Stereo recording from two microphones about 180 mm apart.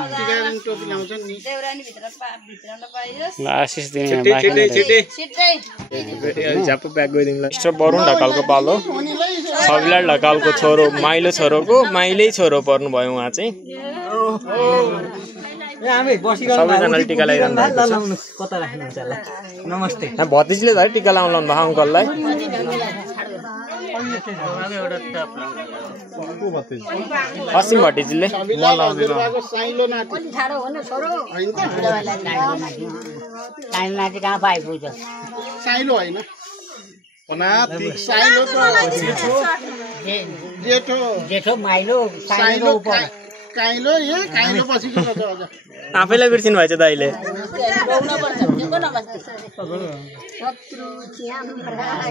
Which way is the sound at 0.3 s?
85° left.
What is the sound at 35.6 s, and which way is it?
Speech, 70° right (ahead or behind).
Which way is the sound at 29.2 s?
50° right (ahead or behind).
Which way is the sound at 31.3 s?
65° right (ahead or behind).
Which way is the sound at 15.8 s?
25° left (ahead or behind).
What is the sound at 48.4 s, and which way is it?
Speech, 35° right (ahead or behind).